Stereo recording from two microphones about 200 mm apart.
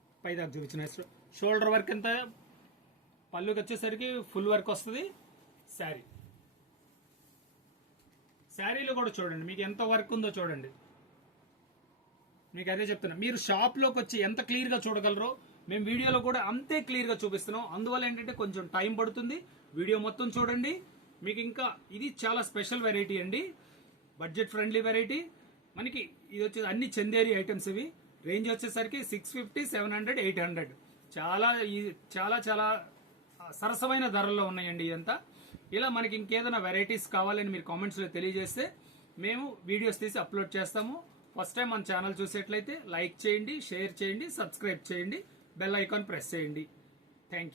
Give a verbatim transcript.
పైదాకా చూపించిన shoulder work ఎంత, పళ్ళుకి వచ్చేసరికి ఫుల్ వర్క్ వస్తుంది. శారీ శారీలో కూడా చూడండి మీకు ఎంత వర్క్ ఉందో చూడండి. మీకు అదే చెప్తున్నా, మీరు షాప్ లోకి వచ్చి ఎంత క్లియర్ గా చూడగలరో మేము వీడియోలో కూడా అంతే క్లియర్ గా చూపిస్తున్నాం. అందువల్ల ఏంటంటే కొంచెం టైం పడుతుంది. వీడియో మొత్తం చూడండి. మీకు ఇంకా ఇది చాలా స్పెషల్ వెరైటీ అండి, బడ్జెట్ ఫ్రెండ్లీ వెరైటీ. మనకి ఇది వచ్చేసి అన్ని చందేరి ఐటమ్స్. ఇవి రేంజ్ వచ్చేసరికి six fifty seven hundred eight hundred చాలా చాలా చాలా సరసమైన ధరల్లో ఉన్నాయండి ఇదంతా. ఇలా మనకి ఇంకేదైనా వెరైటీస్ కావాలని మీరు కామెంట్స్ లో తెలియజేస్తే మేము వీడియోస్ తీసి అప్లోడ్ చేస్తాము. ఫస్ట్ టైం మన ఛానల్ చూసేట్లయితే లైక్ చేయండి, షేర్ చేయండి, సబ్స్క్రైబ్ చేయండి, బెల్ ఐకాన్ ప్రెస్ చేయండి. Thank you.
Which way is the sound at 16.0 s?
25° left (ahead or behind).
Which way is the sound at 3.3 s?
30° left (ahead or behind).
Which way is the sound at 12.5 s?
50° left (ahead or behind).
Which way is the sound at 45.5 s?
15° left (ahead or behind).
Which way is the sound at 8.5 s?
35° left (ahead or behind).